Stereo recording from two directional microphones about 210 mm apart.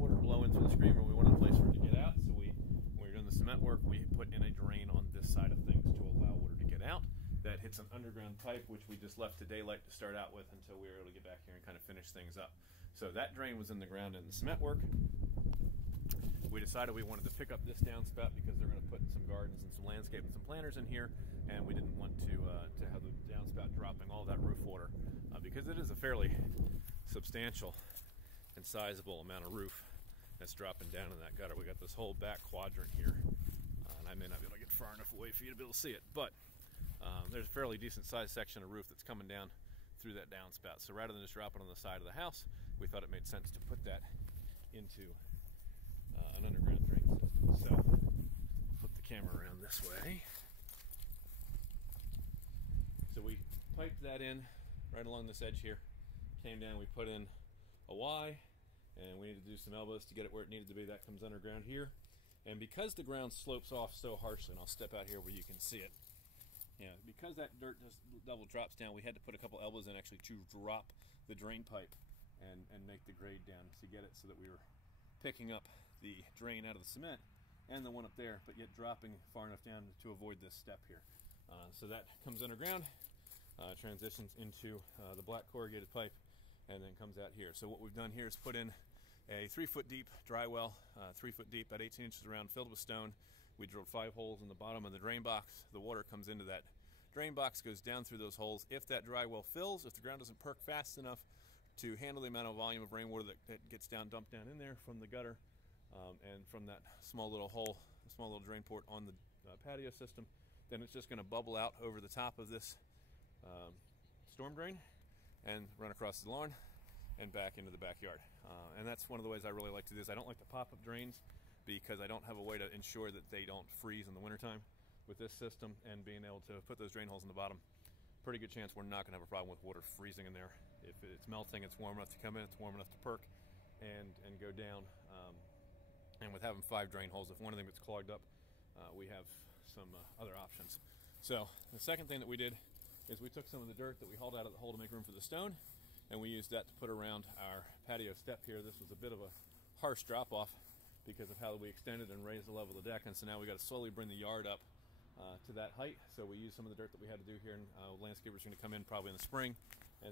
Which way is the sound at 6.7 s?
5° right (ahead or behind).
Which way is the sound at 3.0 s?
5° right (ahead or behind).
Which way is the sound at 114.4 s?
10° left (ahead or behind).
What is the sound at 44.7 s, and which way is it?
Speech, 35° right (ahead or behind).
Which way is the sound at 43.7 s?
20° right (ahead or behind).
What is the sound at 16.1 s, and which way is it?
Speech, 10° right (ahead or behind).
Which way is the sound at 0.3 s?
10° right (ahead or behind).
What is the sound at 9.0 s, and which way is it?
Speech, 10° right (ahead or behind).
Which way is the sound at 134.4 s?
10° left (ahead or behind).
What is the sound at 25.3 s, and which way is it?
Speech, 5° right (ahead or behind).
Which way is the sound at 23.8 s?
5° right (ahead or behind).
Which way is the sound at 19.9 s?
10° right (ahead or behind).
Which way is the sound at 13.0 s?
10° right (ahead or behind).